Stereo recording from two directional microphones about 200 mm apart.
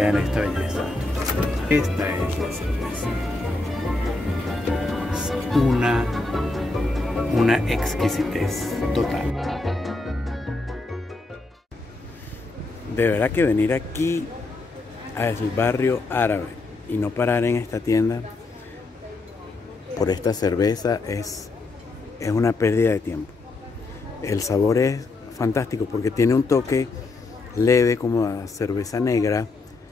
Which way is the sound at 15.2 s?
10° left (ahead or behind).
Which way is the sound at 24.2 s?
15° left (ahead or behind).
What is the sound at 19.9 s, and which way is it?
A man's voice, 20° left (ahead or behind).